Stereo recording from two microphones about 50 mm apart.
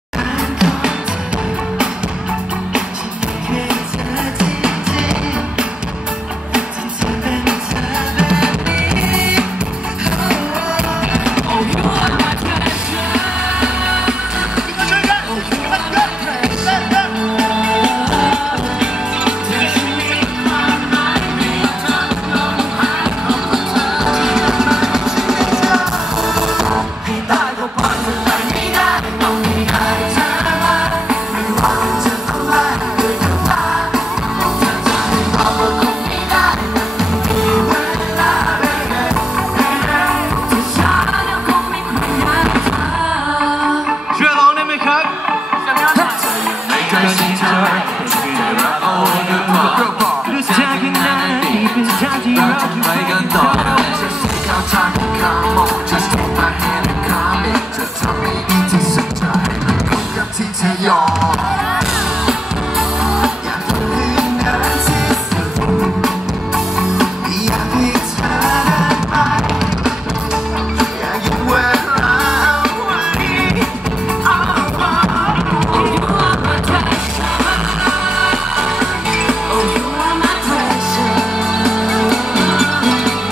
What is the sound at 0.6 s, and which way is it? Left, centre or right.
Music, centre.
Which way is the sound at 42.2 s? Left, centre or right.
Centre.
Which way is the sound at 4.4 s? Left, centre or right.
Centre.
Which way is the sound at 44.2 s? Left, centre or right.
Centre.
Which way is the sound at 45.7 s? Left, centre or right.
Centre.